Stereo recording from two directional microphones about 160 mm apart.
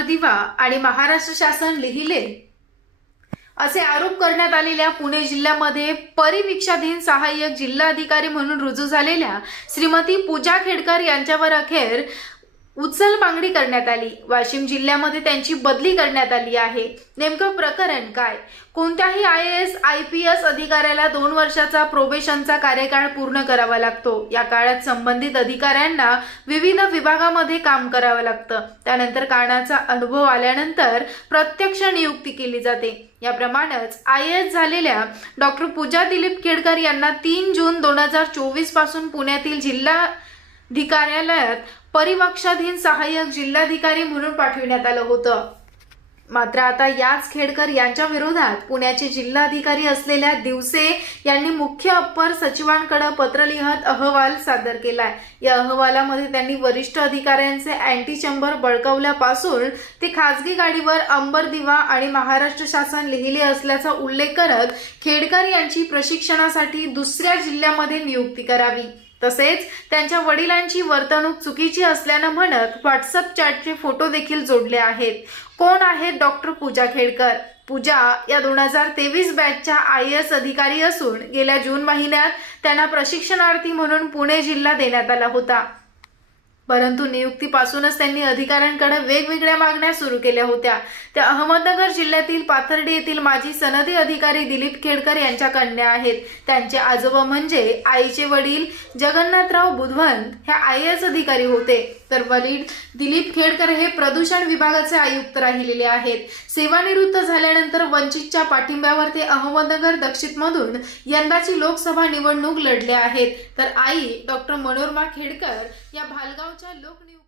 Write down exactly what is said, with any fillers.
दिवा आणि महाराष्ट्र शासन लिहिले असे आरोप करण्यात आलेल्या पुणे जिल्ह्यामध्ये परिवीक्षाधीन सहाय्यक जिल्हाधिकारी म्हणून रुजू झालेल्या श्रीमती पूजा खेडकर यांच्यावर अखेर उचलबांगडी करण्यात आली। वाशिम जिल्ह्यामध्ये त्यांची बदली करण्यात आली आहे। नेमकं प्रकरण काय? कोणत्याही I A S I P S अधिकाऱ्याला दोन वर्षाचा प्रोबेशनचा कार्यकाळ पूर्ण करावा लागतो। या काळात संबंधित अधिकाऱ्यांना विविध विभागामध्ये काम करावं लागतं। त्यानंतर कामाचा अनुभव आल्यानंतर प्रत्यक्ष नियुक्ती केली जाते। याप्रमाणेच आय ए एस झालेल्या डॉक्टर पूजा दिलीप खेडकर यांना तीन जून दोन हजार चोवीस पासून पुण्यातील जिल्हाधिकार्यालयात परिवीक्षाधीन सहाय्यक जिल्हाधिकारी म्हणून पाठविण्यात आलं होतं। मात्र आता याच खेडकर यांच्या विरोधात पुण्याचे जिल्हाधिकारी असलेल्या दिवसे यांनी मुख्य अप्पर सचिवांकडे पत्र लिहत अहवाल सादर केलाय। या अहवालामध्ये त्यांनी वरिष्ठ अधिकाऱ्यांचे अँटी चेंबर बळकावल्यापासून ते खासगी गाडीवर अंबर दिवा आणि महाराष्ट्र शासन लिहिले असल्याचा उल्लेख करत खेडकर यांची प्रशिक्षणासाठी दुसऱ्या जिल्ह्यामध्ये नियुक्ती करावी, तसेच त्यांच्या वडिलांची वर्तणूक चुकीची असल्यानं म्हणत व्हॉट्सअप चॅटचे फोटो देखील जोडले आहेत। कोण आहेत डॉक्टर पूजा खेडकर? पूजा या दोन हजार तेवीस बॅचच्या आय ए एस अधिकारी असून गेल्या जून महिन्यात त्यांना प्रशिक्षणार्थी म्हणून पुणे जिल्हा देण्यात आला होता। परंतु नियुक्तीपासूनच त्यांनी अधिकाऱ्यांकडे वेगवेगळ्या मागण्या सुरू केल्या होत्या। त्या अहमदनगर जिल्ह्यातील पाथर्डी येथील माजी सनदी अधिकारी दिलीप खेडकर यांच्या कन्या आहेत। त्यांचे आजोबा म्हणजे आईचे वडील जगन्नाथराव बुधवंत हे आय ए एस अधिकारी होते, तर वडील दिलीप खेडकर हे प्रदूषण विभागाचे आयुक्त राहिलेले आहेत। सेवानिवृत्त झाल्यानंतर वंचितच्या पाठिंब्यावर ते अहमदनगर दक्षिणमधून यंदाची लोकसभा निवडणूक लढले आहेत। तर आई डॉक्टर मनोरमा खेडकर या भालगावच्या लोकनियुक्त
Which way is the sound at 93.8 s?
15° left (ahead or behind).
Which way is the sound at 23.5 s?
10° left (ahead or behind).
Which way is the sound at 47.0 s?
15° left (ahead or behind).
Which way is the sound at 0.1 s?
10° left (ahead or behind).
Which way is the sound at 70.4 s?
10° left (ahead or behind).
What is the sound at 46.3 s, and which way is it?
A woman's voice, 15° left (ahead or behind).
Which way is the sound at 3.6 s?
20° left (ahead or behind).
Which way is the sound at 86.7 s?
15° left (ahead or behind).